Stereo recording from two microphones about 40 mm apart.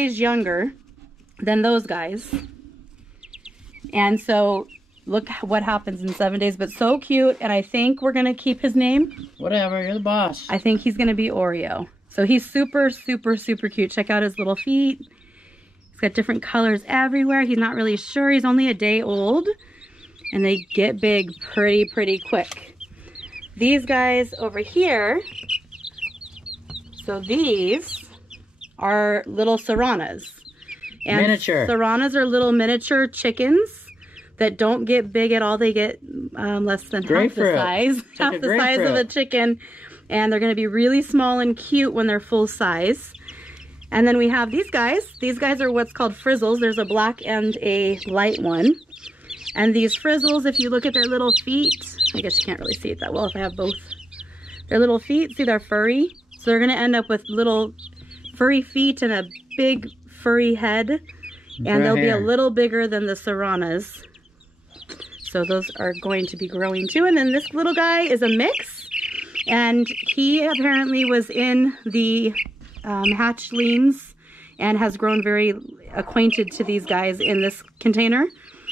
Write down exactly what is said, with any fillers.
He's younger than those guys. And so look what happens in seven days, but so cute. And I think we're gonna keep his name. Whatever, you're the boss. I think he's gonna be Oreo. So he's super, super, super cute. Check out his little feet. He's got different colors everywhere. He's not really sure. He's only a day old. And they get big pretty, pretty quick. These guys over here, so these are little Serranas. And miniature. Serranas are little miniature chickens that don't get big at all. They get um, less than half the size, half the size of a chicken. And they're going to be really small and cute when they're full size. And then we have these guys. These guys are what's called frizzles. There's a black and a light one. And these frizzles, if you look at their little feet, I guess you can't really see it that well if I have both. Their little feet, see, they're furry. So they're going to end up with little furry feet and a big furry head. And they'll be a little bigger than the Serranas. So those are going to be growing too. And then this little guy is a mix. And he apparently was in the um, hatchlings and has grown very acquainted to these guys in this container.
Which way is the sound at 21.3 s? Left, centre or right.
Right.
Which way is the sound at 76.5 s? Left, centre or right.
Right.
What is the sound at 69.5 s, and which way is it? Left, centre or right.
Speech, right.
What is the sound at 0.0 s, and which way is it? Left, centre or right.
Speech, right.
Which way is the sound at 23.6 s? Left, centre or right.
Right.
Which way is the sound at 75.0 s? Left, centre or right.
Right.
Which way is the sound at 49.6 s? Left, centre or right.
Right.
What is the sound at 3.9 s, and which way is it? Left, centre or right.
Speech, right.